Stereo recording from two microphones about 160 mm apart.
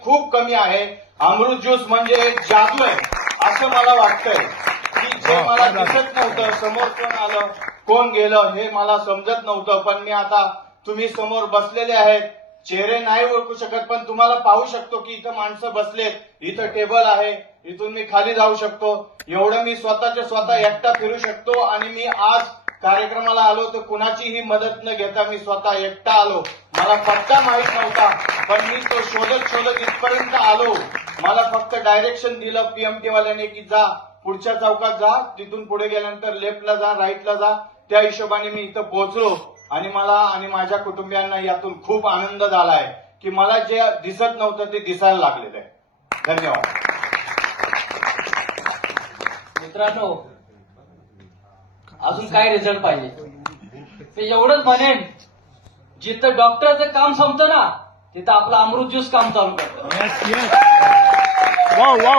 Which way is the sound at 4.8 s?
5° left (ahead or behind).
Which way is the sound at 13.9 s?
40° right (ahead or behind).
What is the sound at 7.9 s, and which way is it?
A man's voice, 35° right (ahead or behind).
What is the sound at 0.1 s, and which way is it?
A man's voice, 40° right (ahead or behind).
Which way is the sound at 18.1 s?
40° right (ahead or behind).